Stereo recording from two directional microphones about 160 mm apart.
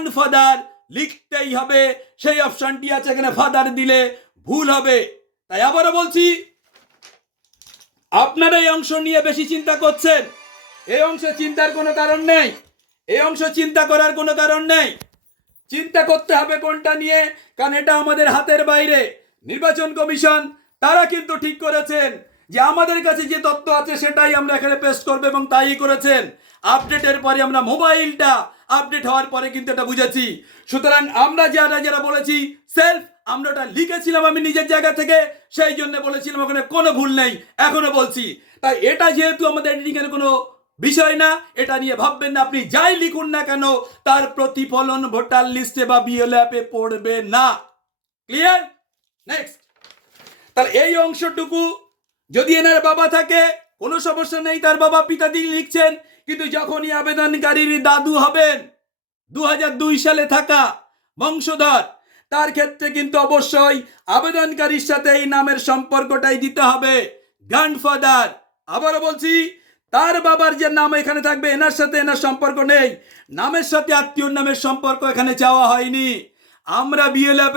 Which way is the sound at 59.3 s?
30° left (ahead or behind).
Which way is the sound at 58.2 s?
25° left (ahead or behind).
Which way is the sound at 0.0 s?
30° left (ahead or behind).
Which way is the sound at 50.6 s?
25° left (ahead or behind).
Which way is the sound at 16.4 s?
25° left (ahead or behind).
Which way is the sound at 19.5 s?
25° left (ahead or behind).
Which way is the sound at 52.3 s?
20° left (ahead or behind).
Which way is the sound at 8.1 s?
30° left (ahead or behind).